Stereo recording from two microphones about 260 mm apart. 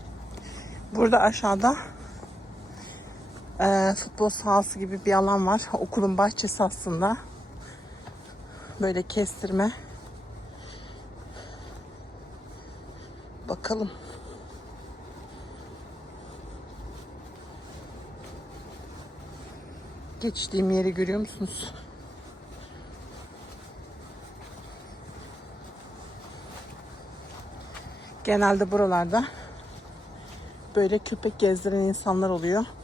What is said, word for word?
Burada aşağıda e, futbol sahası gibi bir alan var. Okulun bahçesi aslında. Böyle kestirme. Bakalım. Geçtiğim yeri görüyor musunuz? Genelde buralarda böyle köpek gezdiren insanlar oluyor.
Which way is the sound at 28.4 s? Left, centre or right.
Centre.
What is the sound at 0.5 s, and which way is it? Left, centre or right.
A man's voice, centre.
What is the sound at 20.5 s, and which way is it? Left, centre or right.
Speech, centre.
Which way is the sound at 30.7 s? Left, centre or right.
Centre.